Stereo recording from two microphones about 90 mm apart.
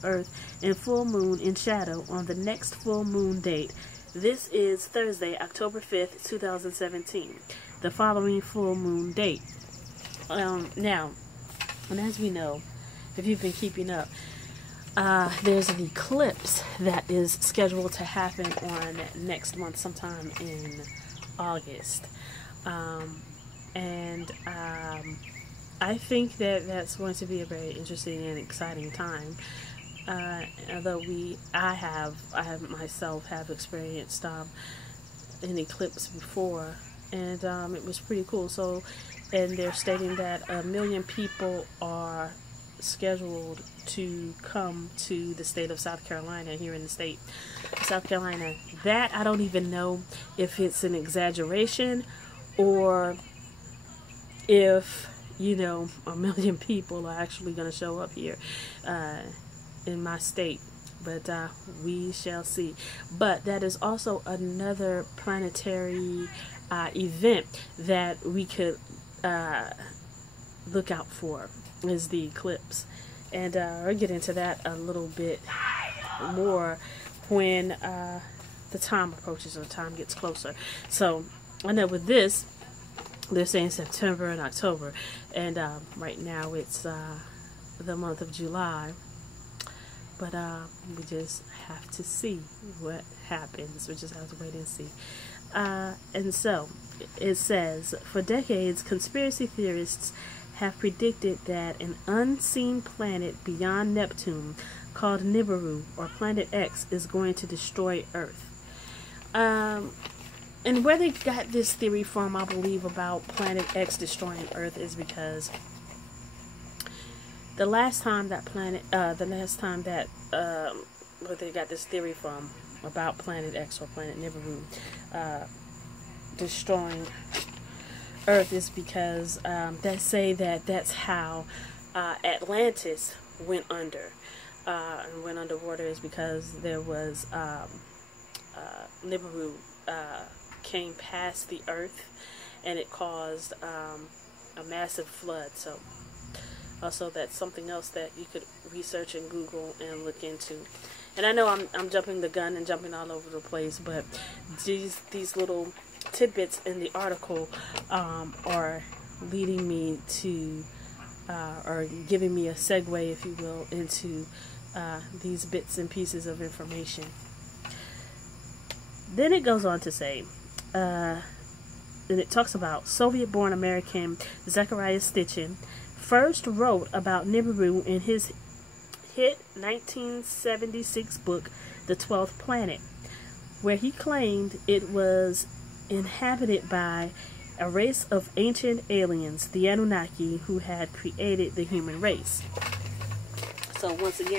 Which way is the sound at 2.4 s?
15° left (ahead or behind).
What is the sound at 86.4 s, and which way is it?
Speech, 5° left (ahead or behind).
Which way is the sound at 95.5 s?
10° left (ahead or behind).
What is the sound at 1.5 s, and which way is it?
Speech, 20° left (ahead or behind).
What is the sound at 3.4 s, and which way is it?
Speech, 20° left (ahead or behind).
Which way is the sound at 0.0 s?
5° left (ahead or behind).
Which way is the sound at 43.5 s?
5° left (ahead or behind).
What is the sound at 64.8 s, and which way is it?
Speech, centre (ahead or behind).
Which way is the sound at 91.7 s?
5° left (ahead or behind).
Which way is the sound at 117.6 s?
5° left (ahead or behind).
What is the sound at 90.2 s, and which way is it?
Speech, 5° left (ahead or behind).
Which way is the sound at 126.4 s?
10° left (ahead or behind).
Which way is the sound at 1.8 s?
5° left (ahead or behind).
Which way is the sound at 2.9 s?
5° left (ahead or behind).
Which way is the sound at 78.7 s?
5° left (ahead or behind).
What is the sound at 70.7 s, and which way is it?
Speech, 5° left (ahead or behind).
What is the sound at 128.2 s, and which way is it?
Speech, centre (ahead or behind).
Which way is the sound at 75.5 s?
5° right (ahead or behind).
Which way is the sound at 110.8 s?
Centre (ahead or behind).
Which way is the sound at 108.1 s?
10° left (ahead or behind).